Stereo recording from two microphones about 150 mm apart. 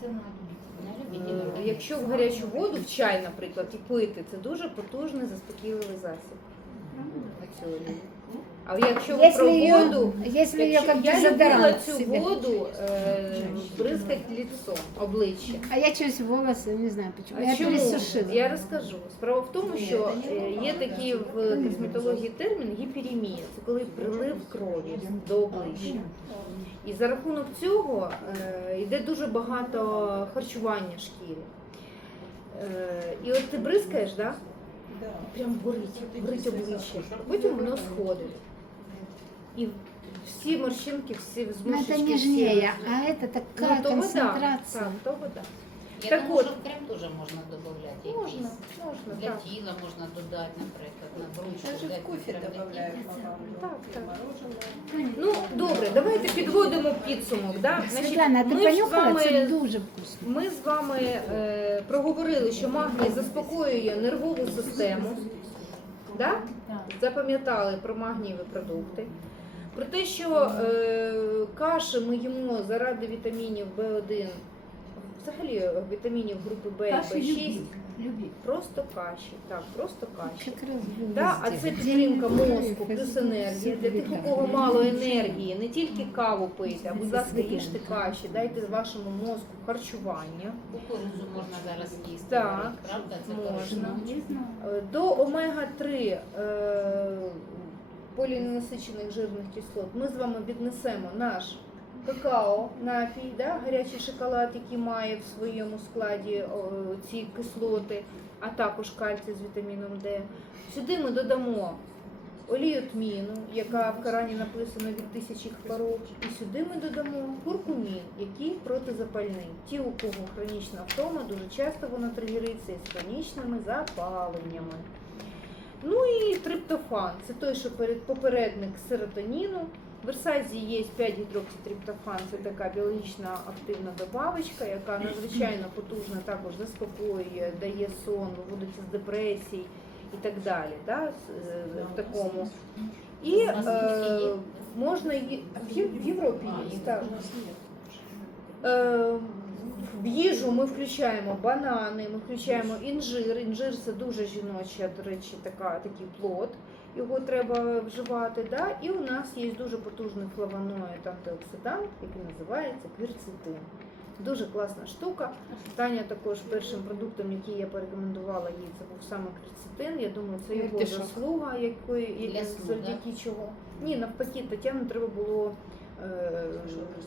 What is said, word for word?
Якщо в гарячу воду, в чай, наприклад, і пити, це дуже потужний заспокійливий засіб. А якщо ви про воду, якщо я любила цю воду, е, бризкать лицо, обличчя. А я чогось волоси, не знаю, чому. Я пересушила. Я розкажу. Справа в тому, що є такий в косметології термін гіперемія. Це коли прилив крові до обличчя. І за рахунок цього е, йде дуже багато харчування шкіри. Е, і от ти бризкаєш, да? Прям горить, горить обличчя. Потім воно сходить. І всі морщинки, всі зморщички. Це ніжніє, а це така ну, концентрація. Так, то вода. Я так думаю, от, що в крем теж можна додати. Можна, можна. Для так. тіла можна додати, наприклад, на бруньку. Навіть кофе додаємо. Так, так. Ну, добре, давайте підводимо підсумок. Да? Світлана, ти понюхала? Це дуже вкусно. Ми з вами е, проговорили, що магній заспокоює нервову систему. Да? Запам'ятали про магнієві продукти. Про те, що е, каші ми їмо заради вітамінів Б один, взагалі вітамінів групи Б і Б шість, просто каші, так, просто каші. Да? А це підтримка мозку, плюс енергія. Для тих, у кого мало енергії, не тільки каву пийте, а будь ласка, їжте каші, дайте вашому мозку харчування. Кукурудзу можна зараз їсти, так, правда? Це можна. До омега три е, поліненасичених жирних кислот ми з вами віднесемо наш какао, напій, да? Гарячий шоколад, який має в своєму складі о, ці кислоти, а також кальцій з вітаміном Д. Сюди ми додамо олію тміну, яка в Корані написана від тисячі хвороб, і сюди ми додамо куркумін, який протизапальний. Ті, у кого хронічна втома, дуже часто вона тригериться з хронічними запаленнями. Ну і триптофан, це той, що попередник серотоніну. В Версазі є п'ять гідрокситриптофан, це така біологічна активна добавочка, яка надзвичайно потужно також заспокоює, дає сон, виводить з депресій і так далі. Да, в такому. І е, можна в Європі є. Так. Е, в їжу ми включаємо банани, ми включаємо інжир. Інжир – це дуже жіноча, до речі, така, такий плод. Його треба вживати, да? І у нас є дуже потужний флавоноїд антиоксидант, який називається кверцетин. Дуже класна штука. Таня також першим продуктом, який я порекомендувала їй, це був саме кверцетин. Я думаю, це його заслуга, якої, завдяки чого. Ні, навпаки, Тетяну треба було е,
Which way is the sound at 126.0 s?
10° left (ahead or behind).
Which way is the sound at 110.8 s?
10° left (ahead or behind).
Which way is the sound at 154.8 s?
5° left (ahead or behind).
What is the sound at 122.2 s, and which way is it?
Speech, 90° left.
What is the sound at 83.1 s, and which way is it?
Speech, 15° left (ahead or behind).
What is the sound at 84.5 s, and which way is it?
A woman's voice, 15° left (ahead or behind).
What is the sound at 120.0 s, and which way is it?
Speech, 90° left.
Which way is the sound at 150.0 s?
15° left (ahead or behind).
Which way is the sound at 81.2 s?
10° left (ahead or behind).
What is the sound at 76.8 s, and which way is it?
Speech, 10° left (ahead or behind).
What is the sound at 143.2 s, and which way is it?
A woman's voice, 10° left (ahead or behind).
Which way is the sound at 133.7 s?
10° left (ahead or behind).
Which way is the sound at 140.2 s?
5° left (ahead or behind).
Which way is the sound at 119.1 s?
15° left (ahead or behind).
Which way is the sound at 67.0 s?
15° left (ahead or behind).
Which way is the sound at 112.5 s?
15° left (ahead or behind).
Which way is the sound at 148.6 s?
10° left (ahead or behind).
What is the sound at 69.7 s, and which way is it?
Speech, 10° left (ahead or behind).